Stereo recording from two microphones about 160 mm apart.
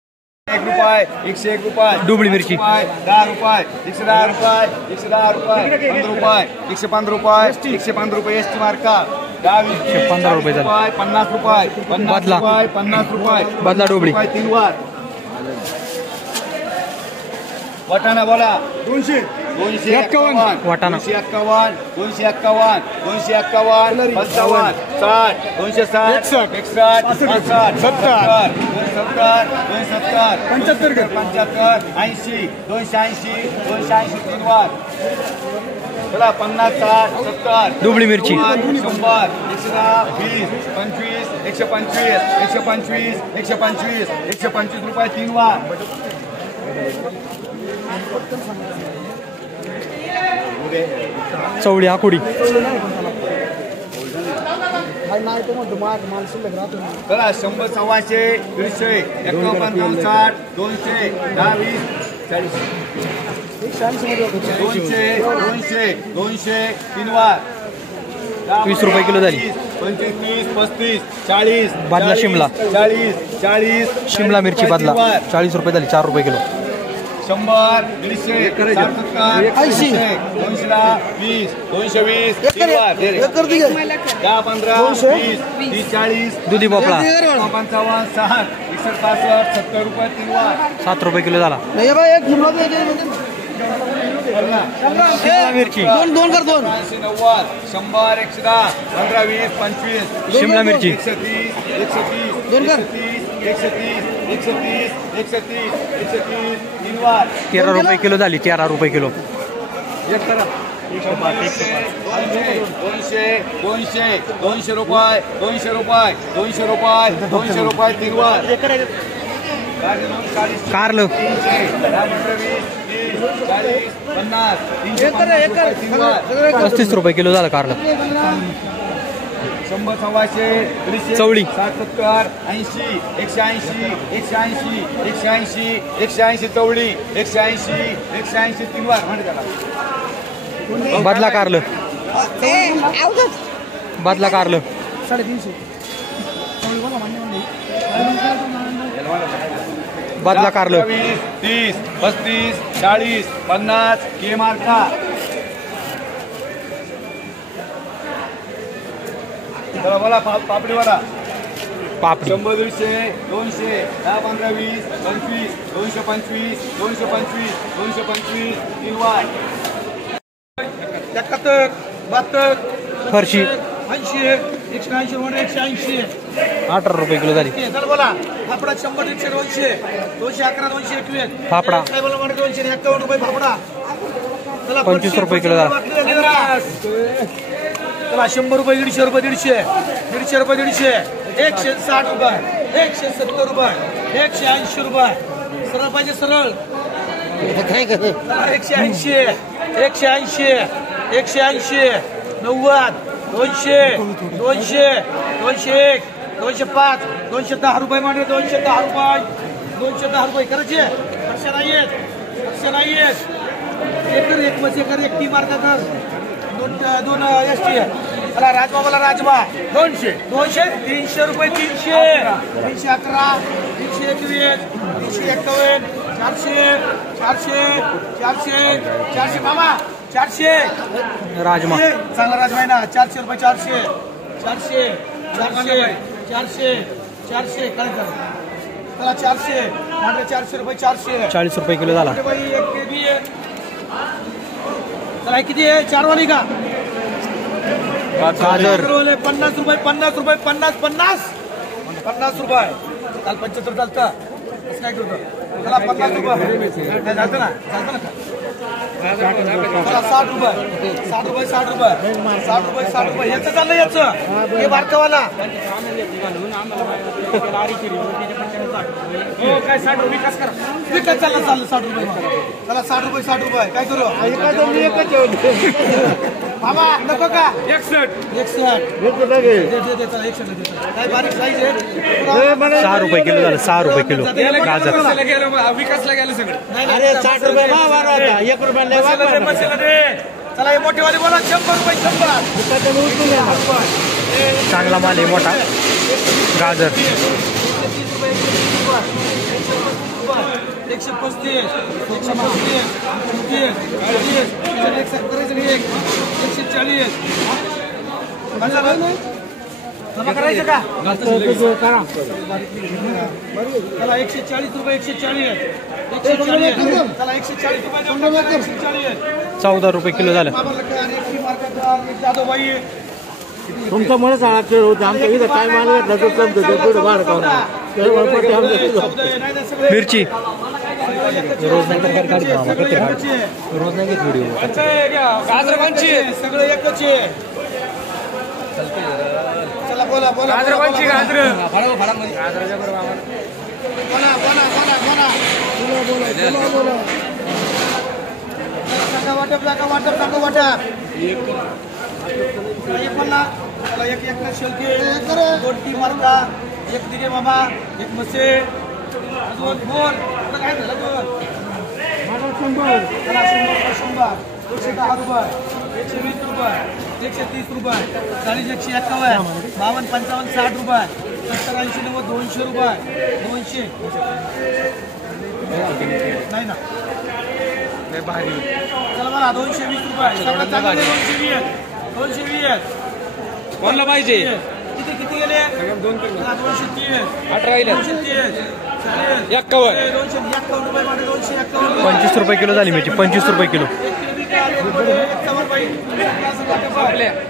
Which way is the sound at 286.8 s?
45° right (ahead or behind).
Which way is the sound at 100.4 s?
10° left (ahead or behind).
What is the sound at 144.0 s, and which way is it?
A man's voice, 5° left (ahead or behind).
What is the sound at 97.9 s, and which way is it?
A man's voice, 20° left (ahead or behind).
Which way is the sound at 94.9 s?
90° left.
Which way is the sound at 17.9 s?
30° left (ahead or behind).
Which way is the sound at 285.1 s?
90° left.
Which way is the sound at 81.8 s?
50° left (ahead or behind).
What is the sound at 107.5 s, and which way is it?
Speech, 15° left (ahead or behind).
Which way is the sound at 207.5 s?
10° right (ahead or behind).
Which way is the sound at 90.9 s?
15° left (ahead or behind).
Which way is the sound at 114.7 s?
30° left (ahead or behind).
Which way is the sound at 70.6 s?
35° right (ahead or behind).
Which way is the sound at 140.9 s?
10° left (ahead or behind).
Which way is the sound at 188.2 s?
Centre (ahead or behind).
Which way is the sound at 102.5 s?
90° left.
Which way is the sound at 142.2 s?
90° left.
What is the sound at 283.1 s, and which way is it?
A man's voice, 10° left (ahead or behind).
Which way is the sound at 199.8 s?
10° left (ahead or behind).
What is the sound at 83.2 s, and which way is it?
A man's voice, 20° left (ahead or behind).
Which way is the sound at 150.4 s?
15° left (ahead or behind).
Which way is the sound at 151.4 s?
Centre (ahead or behind).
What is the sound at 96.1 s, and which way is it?
A man's voice, 70° left (ahead or behind).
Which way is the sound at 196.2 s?
30° left (ahead or behind).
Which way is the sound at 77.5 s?
25° left (ahead or behind).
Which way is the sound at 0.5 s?
20° left (ahead or behind).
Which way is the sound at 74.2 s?
5° left (ahead or behind).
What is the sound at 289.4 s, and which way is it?
A man's voice, 15° left (ahead or behind).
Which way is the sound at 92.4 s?
55° left (ahead or behind).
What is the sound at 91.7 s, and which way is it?
A man's voice, 70° left (ahead or behind).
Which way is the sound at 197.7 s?
40° left (ahead or behind).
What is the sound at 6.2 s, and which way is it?
A man's voice, 25° left (ahead or behind).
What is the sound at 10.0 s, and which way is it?
Speech, 15° left (ahead or behind).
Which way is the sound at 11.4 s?
25° right (ahead or behind).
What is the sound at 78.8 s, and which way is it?
A man's voice, 20° left (ahead or behind).